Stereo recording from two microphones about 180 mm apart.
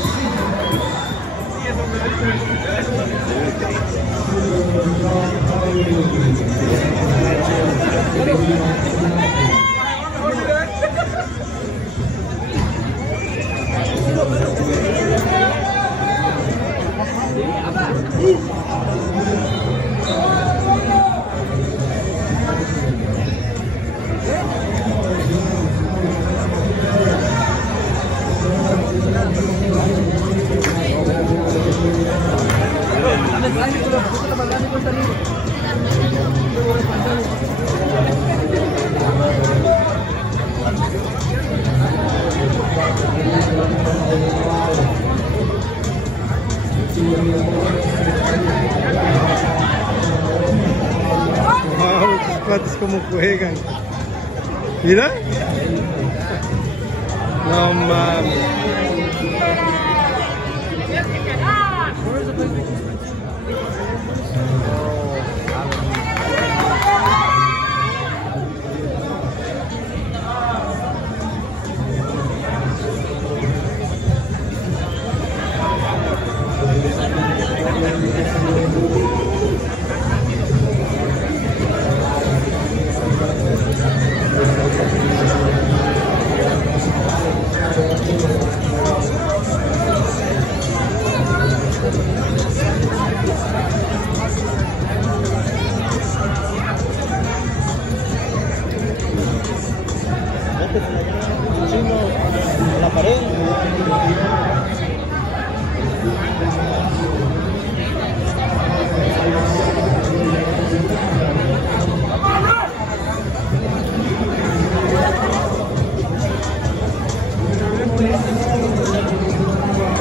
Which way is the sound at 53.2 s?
15° left (ahead or behind).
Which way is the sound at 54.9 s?
10° left (ahead or behind).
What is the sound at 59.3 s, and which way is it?
Vehicle, 45° left (ahead or behind).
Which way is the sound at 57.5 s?
10° left (ahead or behind).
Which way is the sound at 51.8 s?
10° left (ahead or behind).